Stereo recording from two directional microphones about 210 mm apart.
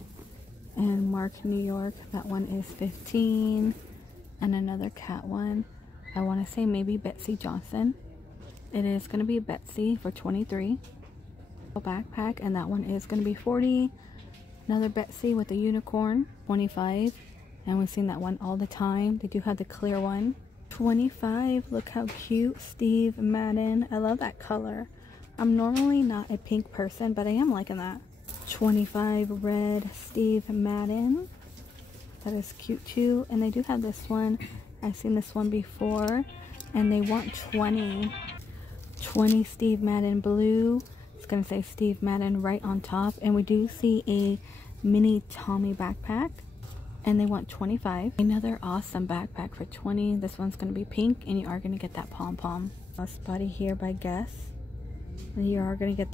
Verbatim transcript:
And Mark, New York, that one is fifteen. And another cat one, I want to say maybe Betsy Johnson. It is going to be Betsy for twenty-three. A backpack, and that one is going to be forty. Another Betsy with a unicorn, twenty-five. And we've seen that one all the time. They do have the clear one, twenty-five. Look how cute. Steve Madden. I love that color. I'm normally not a pink person, but I am liking that. twenty-five red Steve Madden. That is cute too. And they do have this one. I've seen this one before. And they want twenty. twenty Steve Madden blue. It's going to say Steve Madden right on top. And we do see a mini Tommy backpack. And they want twenty-five. Another awesome backpack for twenty. This one's going to be pink. And you are going to get that pom-pom. A spotty here by Guess. And you are going to get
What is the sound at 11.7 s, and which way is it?
A woman's voice, 10° left (ahead or behind).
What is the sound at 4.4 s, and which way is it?
A woman's voice, 15° left (ahead or behind).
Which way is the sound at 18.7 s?
20° left (ahead or behind).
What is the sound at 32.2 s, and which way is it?
Speech, 15° left (ahead or behind).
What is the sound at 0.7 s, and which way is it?
A woman's voice, 10° left (ahead or behind).